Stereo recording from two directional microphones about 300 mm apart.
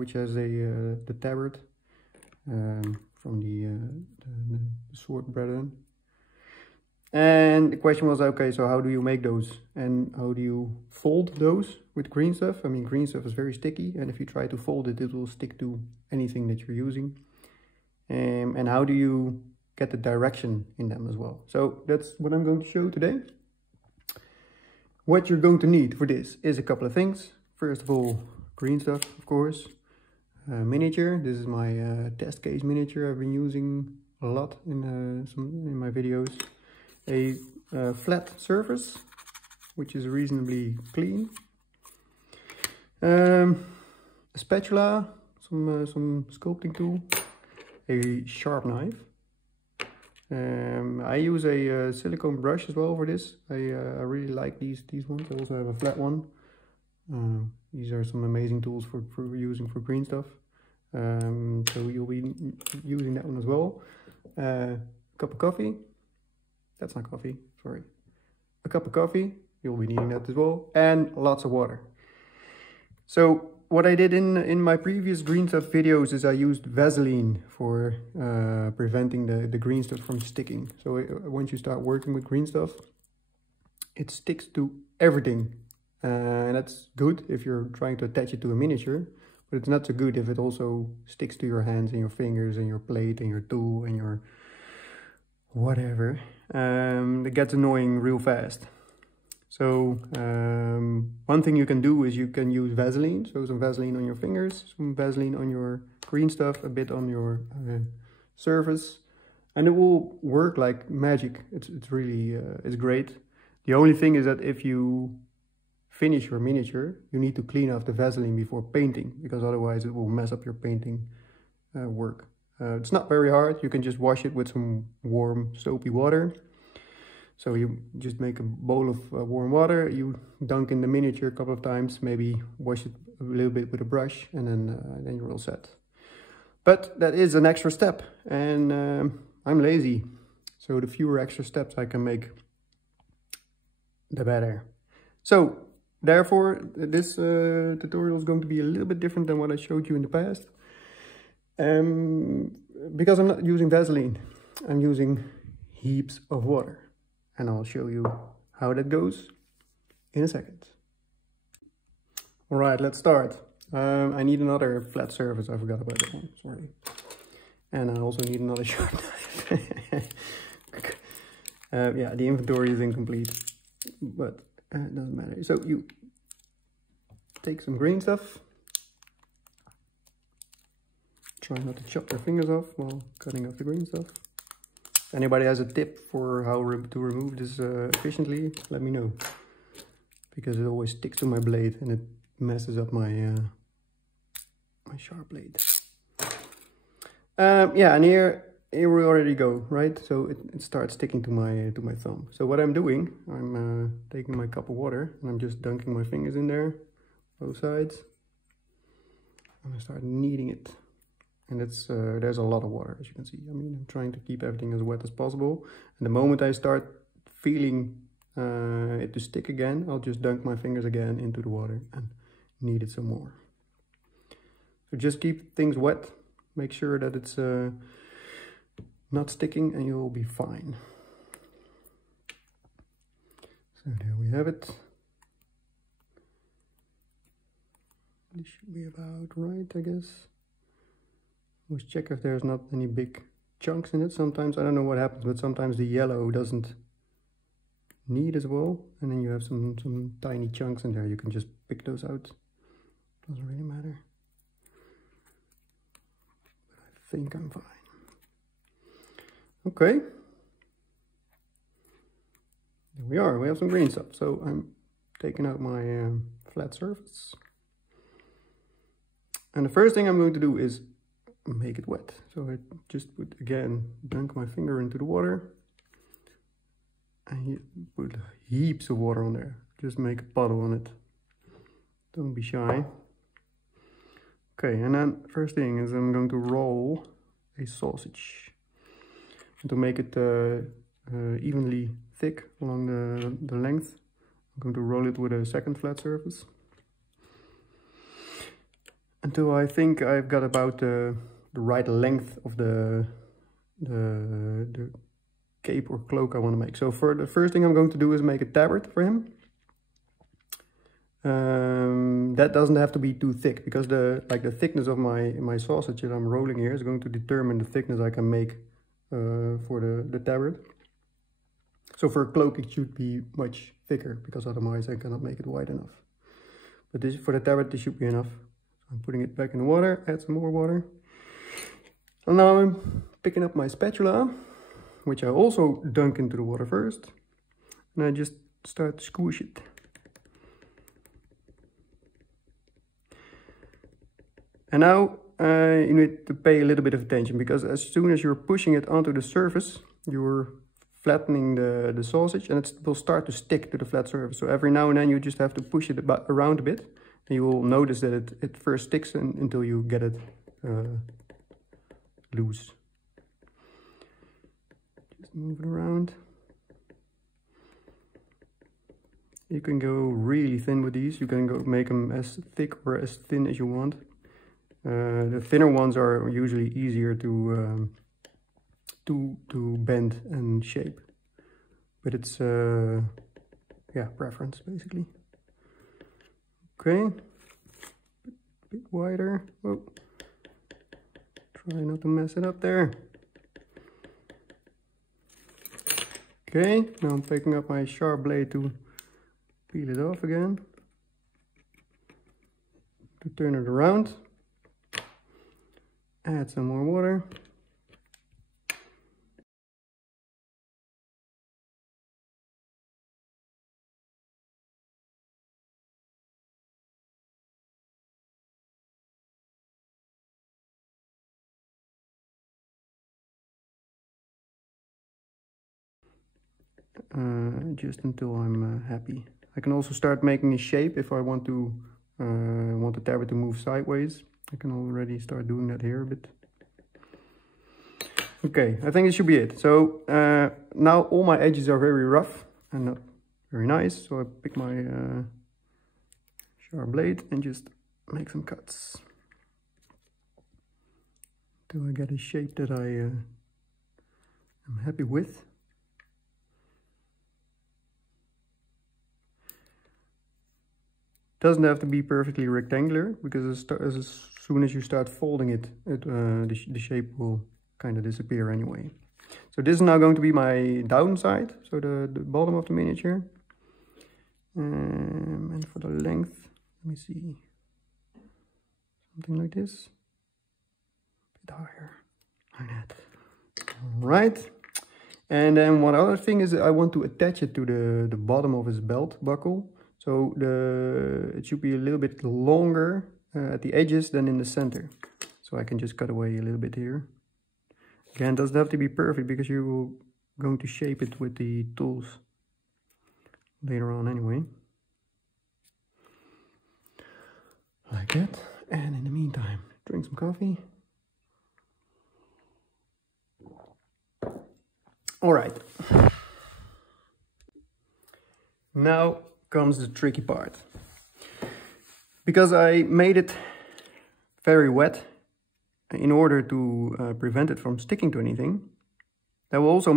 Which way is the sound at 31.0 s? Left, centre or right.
Centre.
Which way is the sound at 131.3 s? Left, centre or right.
Centre.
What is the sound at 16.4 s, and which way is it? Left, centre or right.
Speech, centre.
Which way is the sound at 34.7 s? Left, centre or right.
Centre.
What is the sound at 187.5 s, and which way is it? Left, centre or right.
Speech, centre.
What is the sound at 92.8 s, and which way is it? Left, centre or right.
Speech, centre.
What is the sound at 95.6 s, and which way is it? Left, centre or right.
Speech, centre.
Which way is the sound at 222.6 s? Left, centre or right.
Centre.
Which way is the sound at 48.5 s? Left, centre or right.
Centre.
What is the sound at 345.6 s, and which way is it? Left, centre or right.
Speech, centre.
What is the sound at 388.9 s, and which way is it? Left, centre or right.
Speech, centre.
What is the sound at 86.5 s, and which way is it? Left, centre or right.
Speech, centre.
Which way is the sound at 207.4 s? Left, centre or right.
Centre.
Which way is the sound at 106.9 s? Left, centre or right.
Centre.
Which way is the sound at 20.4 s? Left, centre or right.
Centre.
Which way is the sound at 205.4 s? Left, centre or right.
Centre.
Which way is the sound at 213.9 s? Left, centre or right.
Right.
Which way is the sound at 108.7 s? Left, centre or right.
Centre.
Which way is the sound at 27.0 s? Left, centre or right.
Centre.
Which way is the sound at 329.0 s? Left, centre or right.
Centre.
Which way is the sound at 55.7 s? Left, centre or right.
Centre.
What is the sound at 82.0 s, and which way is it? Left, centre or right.
Speech, centre.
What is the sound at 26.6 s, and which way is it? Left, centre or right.
Speech, centre.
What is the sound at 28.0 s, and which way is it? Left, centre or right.
Speech, centre.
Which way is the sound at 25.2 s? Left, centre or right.
Centre.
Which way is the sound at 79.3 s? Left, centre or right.
Right.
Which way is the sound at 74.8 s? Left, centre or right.
Centre.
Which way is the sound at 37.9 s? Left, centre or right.
Centre.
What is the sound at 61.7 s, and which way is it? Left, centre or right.
Speech, centre.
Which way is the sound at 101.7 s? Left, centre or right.
Centre.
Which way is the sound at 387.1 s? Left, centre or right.
Centre.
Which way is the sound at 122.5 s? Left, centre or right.
Centre.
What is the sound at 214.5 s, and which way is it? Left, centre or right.
Speech, centre.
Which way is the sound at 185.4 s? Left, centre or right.
Centre.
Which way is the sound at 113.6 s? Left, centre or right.
Centre.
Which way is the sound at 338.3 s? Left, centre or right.
Centre.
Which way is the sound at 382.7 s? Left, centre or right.
Centre.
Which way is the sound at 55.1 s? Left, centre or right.
Centre.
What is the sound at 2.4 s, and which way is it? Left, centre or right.
Speech, right.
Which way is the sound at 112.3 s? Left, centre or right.
Centre.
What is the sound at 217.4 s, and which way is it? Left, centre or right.
Speech, centre.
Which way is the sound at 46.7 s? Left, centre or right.
Centre.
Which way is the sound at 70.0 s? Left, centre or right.
Centre.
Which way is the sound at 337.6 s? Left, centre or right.
Centre.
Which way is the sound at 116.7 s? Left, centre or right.
Centre.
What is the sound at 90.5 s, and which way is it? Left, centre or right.
Speech, centre.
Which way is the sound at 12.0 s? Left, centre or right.
Centre.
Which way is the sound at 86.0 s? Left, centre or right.
Centre.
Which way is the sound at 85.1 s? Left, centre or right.
Centre.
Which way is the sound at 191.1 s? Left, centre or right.
Centre.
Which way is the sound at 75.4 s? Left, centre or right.
Centre.